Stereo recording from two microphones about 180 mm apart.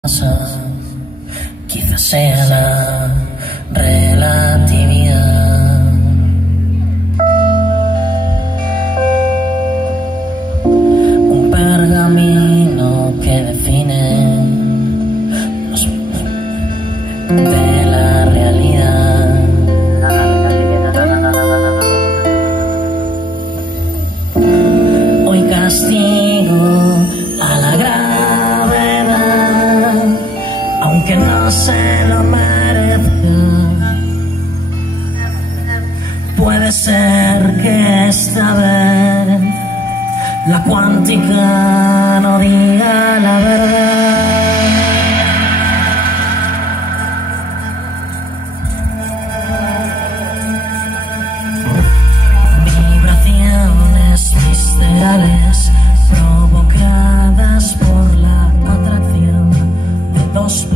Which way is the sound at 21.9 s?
50° right (ahead or behind).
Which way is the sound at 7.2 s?
25° right (ahead or behind).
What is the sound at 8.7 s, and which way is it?
Music, 50° right (ahead or behind).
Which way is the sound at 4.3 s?
30° right (ahead or behind).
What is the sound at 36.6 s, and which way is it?
Music, 20° left (ahead or behind).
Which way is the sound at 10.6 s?
25° right (ahead or behind).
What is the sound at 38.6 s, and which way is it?
Music, 20° left (ahead or behind).